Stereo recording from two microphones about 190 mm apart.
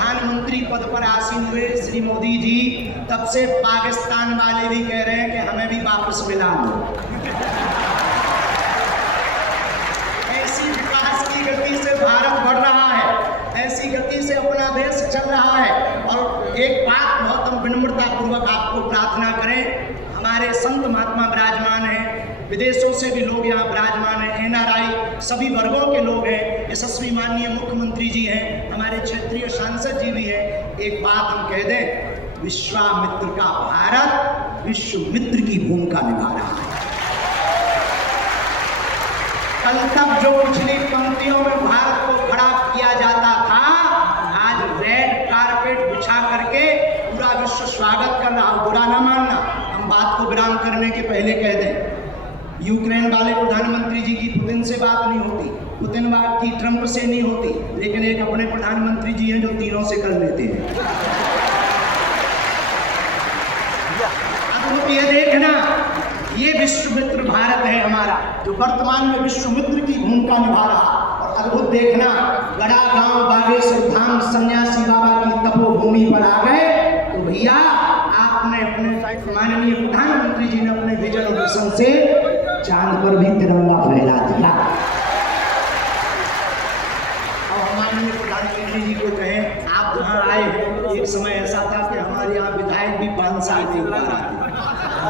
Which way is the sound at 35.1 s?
65° right (ahead or behind).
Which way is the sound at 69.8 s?
40° left (ahead or behind).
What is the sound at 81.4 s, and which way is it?
Speech, 60° left (ahead or behind).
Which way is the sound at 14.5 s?
65° right (ahead or behind).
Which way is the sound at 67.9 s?
20° right (ahead or behind).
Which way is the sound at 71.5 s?
40° left (ahead or behind).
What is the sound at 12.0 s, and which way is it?
A man's voice, 70° right (ahead or behind).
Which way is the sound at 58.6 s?
65° right (ahead or behind).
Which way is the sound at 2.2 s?
70° right (ahead or behind).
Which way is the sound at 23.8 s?
65° right (ahead or behind).